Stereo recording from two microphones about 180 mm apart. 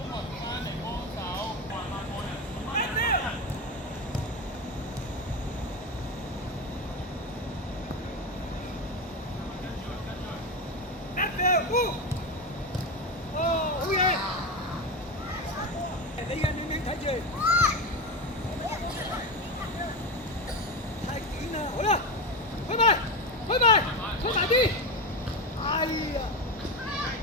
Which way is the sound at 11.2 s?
55° left (ahead or behind).